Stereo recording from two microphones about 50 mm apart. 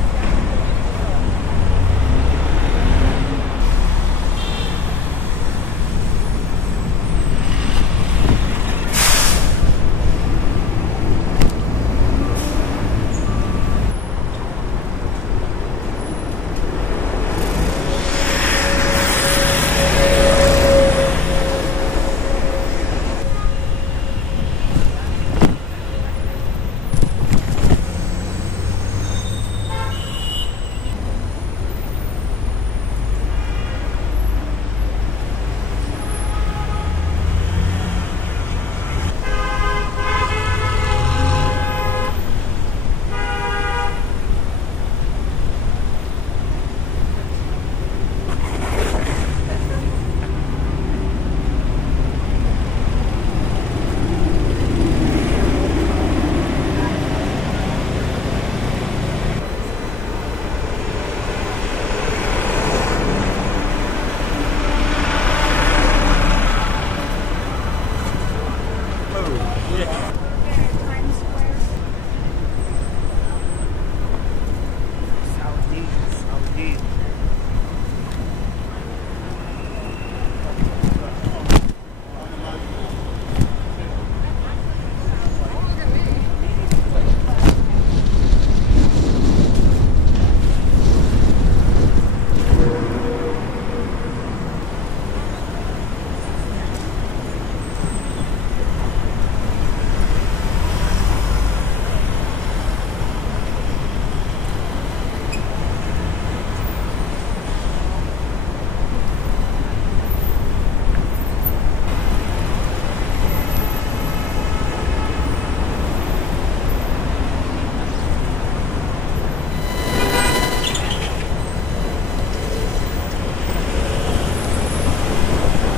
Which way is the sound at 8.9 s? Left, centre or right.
Left.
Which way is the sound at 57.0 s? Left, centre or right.
Centre.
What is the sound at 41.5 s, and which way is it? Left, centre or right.
Music, left.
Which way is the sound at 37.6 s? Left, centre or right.
Left.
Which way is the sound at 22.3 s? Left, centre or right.
Left.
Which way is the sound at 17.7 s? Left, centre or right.
Centre.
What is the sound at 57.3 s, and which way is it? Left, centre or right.
Vehicle, centre.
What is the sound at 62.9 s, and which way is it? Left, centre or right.
Vehicle, left.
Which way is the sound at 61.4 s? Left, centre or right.
Left.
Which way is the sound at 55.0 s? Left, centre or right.
Right.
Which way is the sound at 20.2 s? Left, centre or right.
Left.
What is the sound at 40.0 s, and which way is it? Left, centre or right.
Vehicle, left.